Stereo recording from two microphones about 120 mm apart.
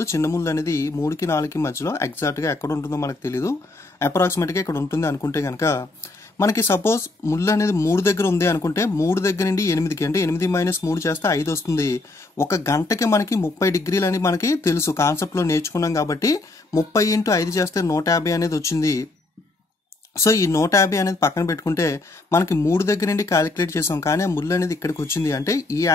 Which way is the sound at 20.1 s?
25° left (ahead or behind).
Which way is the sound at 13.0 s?
25° left (ahead or behind).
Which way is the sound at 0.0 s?
25° left (ahead or behind).